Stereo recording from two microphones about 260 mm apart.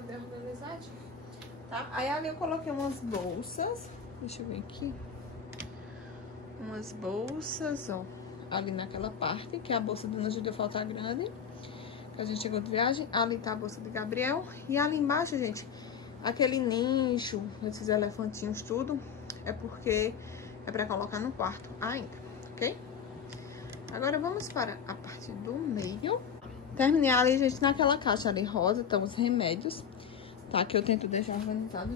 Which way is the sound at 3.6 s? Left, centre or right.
Left.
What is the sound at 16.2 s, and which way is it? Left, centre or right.
A woman's voice, centre.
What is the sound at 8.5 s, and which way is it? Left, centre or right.
A woman's voice, centre.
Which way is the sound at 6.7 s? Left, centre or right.
Centre.